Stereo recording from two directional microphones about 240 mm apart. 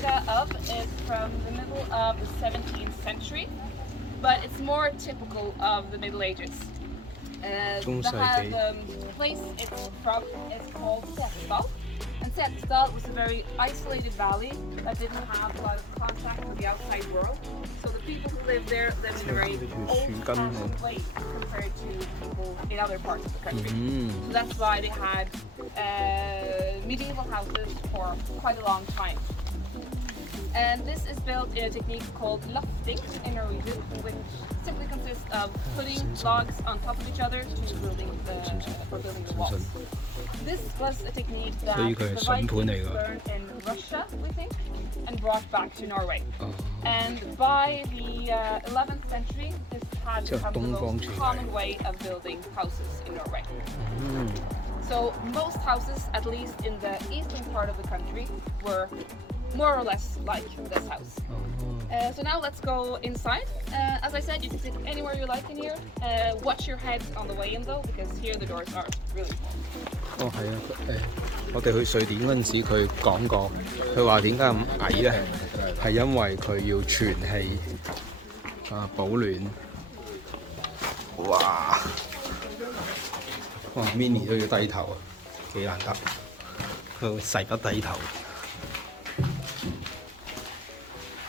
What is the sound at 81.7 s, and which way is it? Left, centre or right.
Speech, centre.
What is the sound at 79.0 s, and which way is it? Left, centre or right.
Speech, centre.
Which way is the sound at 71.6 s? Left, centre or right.
Centre.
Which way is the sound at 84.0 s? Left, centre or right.
Centre.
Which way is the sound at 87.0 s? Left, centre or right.
Centre.